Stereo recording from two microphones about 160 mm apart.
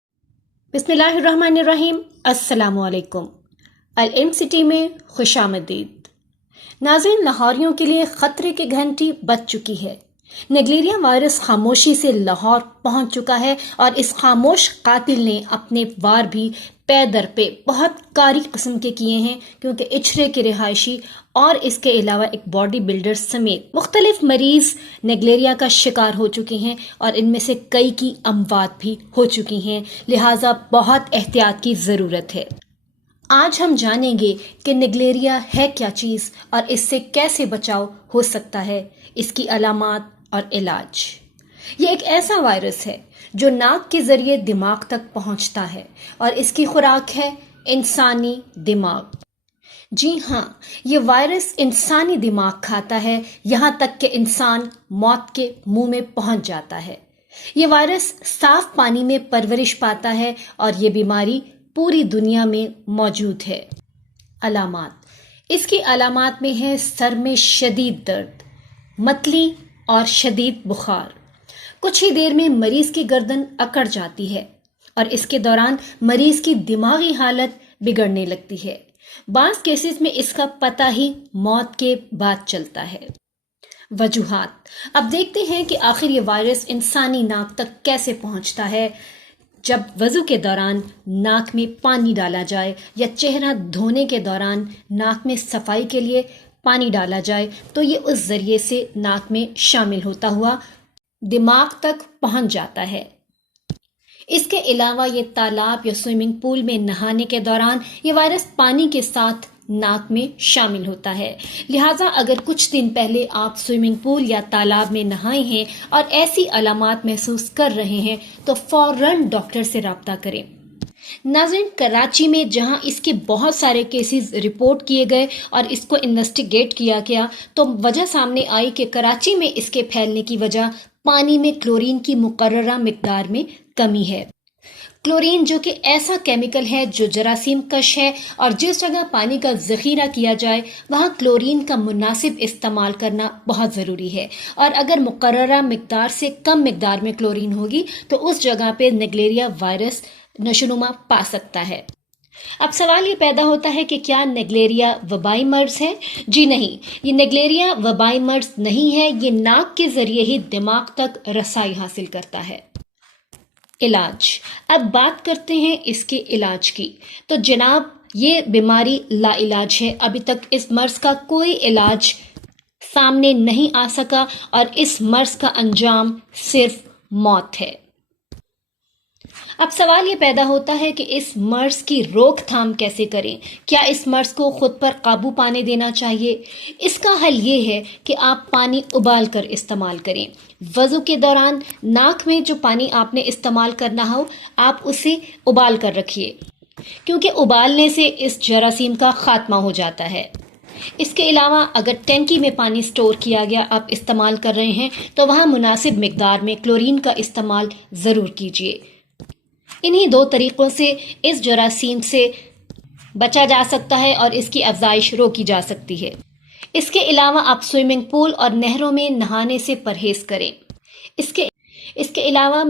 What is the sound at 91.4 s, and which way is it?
A woman's voice, 30° left (ahead or behind).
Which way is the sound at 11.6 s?
15° left (ahead or behind).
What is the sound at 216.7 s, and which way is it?
A woman's voice, 40° left (ahead or behind).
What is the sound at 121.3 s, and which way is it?
Speech, 60° left (ahead or behind).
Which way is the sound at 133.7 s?
70° left (ahead or behind).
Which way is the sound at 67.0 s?
20° left (ahead or behind).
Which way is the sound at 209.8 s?
45° left (ahead or behind).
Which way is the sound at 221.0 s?
45° left (ahead or behind).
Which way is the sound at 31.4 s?
50° left (ahead or behind).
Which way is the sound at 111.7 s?
25° left (ahead or behind).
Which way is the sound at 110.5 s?
60° left (ahead or behind).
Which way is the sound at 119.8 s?
50° left (ahead or behind).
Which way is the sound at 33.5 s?
20° left (ahead or behind).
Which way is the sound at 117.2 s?
50° left (ahead or behind).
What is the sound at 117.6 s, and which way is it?
Speech, 25° left (ahead or behind).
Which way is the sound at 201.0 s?
45° left (ahead or behind).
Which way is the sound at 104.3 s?
25° left (ahead or behind).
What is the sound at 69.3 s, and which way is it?
A child's voice, 25° left (ahead or behind).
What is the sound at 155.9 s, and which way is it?
A woman's voice, 40° left (ahead or behind).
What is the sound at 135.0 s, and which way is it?
A woman's voice, 55° left (ahead or behind).